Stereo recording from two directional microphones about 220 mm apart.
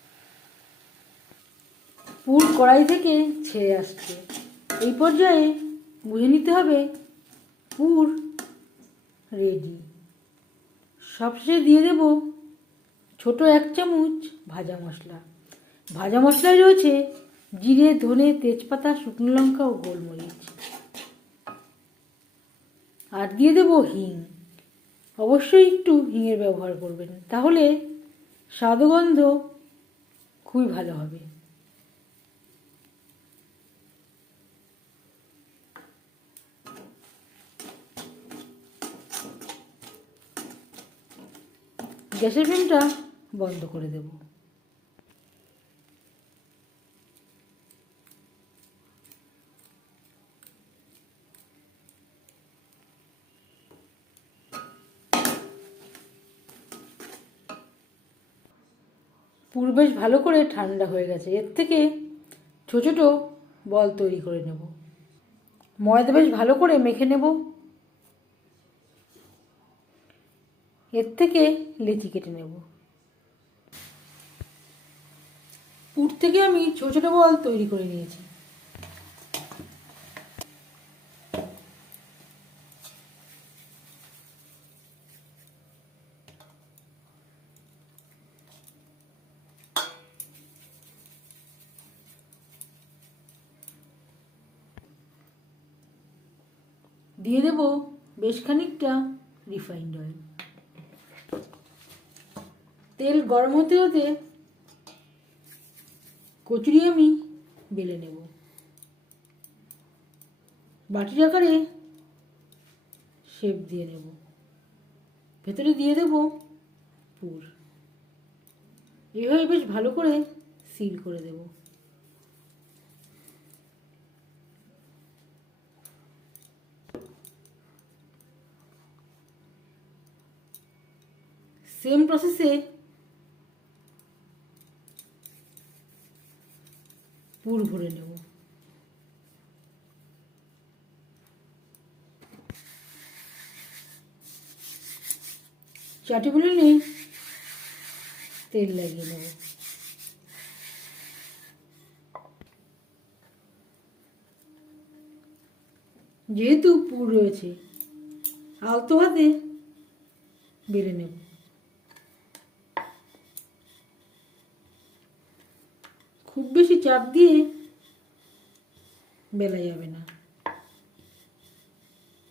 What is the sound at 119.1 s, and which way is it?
Speech, 30° right (ahead or behind).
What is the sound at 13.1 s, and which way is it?
Speech, 5° left (ahead or behind).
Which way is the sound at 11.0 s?
10° left (ahead or behind).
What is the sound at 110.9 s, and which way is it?
Speech, 25° right (ahead or behind).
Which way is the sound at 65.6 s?
10° left (ahead or behind).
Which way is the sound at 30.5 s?
5° left (ahead or behind).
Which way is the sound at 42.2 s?
5° left (ahead or behind).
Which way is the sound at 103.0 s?
25° right (ahead or behind).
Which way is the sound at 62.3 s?
5° left (ahead or behind).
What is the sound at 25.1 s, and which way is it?
A woman's voice, 5° left (ahead or behind).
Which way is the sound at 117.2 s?
40° right (ahead or behind).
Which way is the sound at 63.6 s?
10° left (ahead or behind).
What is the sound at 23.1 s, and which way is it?
A woman's voice, 5° left (ahead or behind).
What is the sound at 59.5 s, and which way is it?
A woman's voice, 10° left (ahead or behind).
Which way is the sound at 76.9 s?
20° right (ahead or behind).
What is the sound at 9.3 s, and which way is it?
Speech, 10° left (ahead or behind).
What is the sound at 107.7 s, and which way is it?
Speech, 25° right (ahead or behind).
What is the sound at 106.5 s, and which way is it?
Speech, 30° right (ahead or behind).